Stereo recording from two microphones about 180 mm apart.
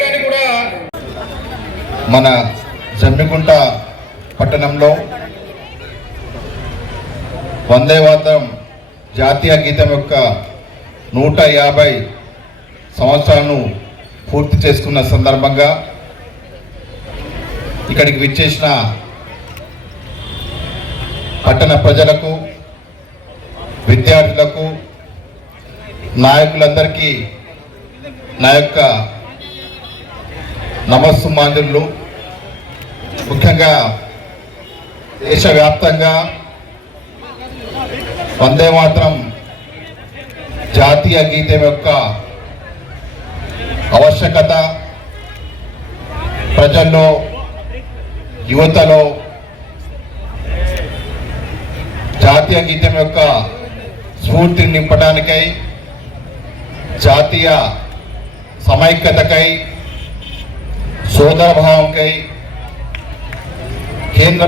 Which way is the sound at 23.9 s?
20° left (ahead or behind).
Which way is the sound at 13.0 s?
20° left (ahead or behind).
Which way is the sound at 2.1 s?
25° left (ahead or behind).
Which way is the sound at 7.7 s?
20° left (ahead or behind).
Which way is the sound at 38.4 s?
20° left (ahead or behind).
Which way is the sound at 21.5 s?
20° left (ahead or behind).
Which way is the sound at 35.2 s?
20° left (ahead or behind).